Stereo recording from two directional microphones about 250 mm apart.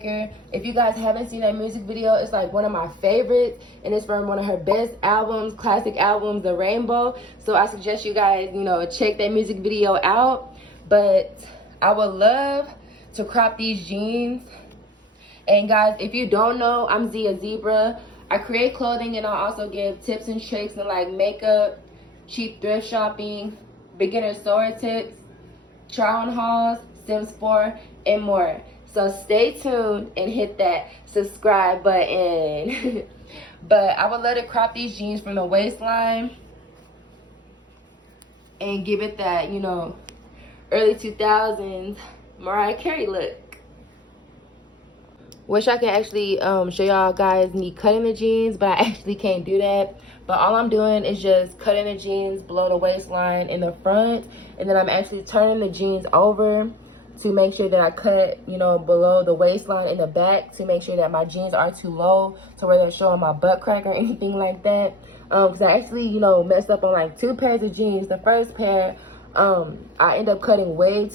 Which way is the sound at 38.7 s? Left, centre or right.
Centre.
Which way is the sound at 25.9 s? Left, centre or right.
Centre.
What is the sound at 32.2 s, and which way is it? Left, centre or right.
Speech, centre.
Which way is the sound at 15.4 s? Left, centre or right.
Centre.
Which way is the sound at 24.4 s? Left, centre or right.
Centre.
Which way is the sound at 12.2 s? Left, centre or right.
Centre.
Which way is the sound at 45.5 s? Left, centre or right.
Centre.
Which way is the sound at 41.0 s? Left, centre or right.
Centre.